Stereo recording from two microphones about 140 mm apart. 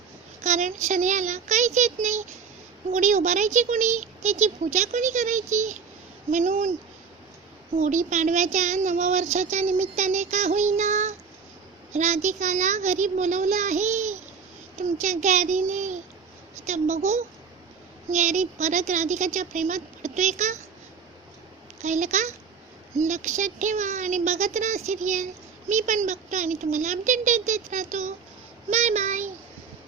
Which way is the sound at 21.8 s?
60° right (ahead or behind).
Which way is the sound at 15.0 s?
55° right (ahead or behind).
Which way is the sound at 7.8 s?
60° right (ahead or behind).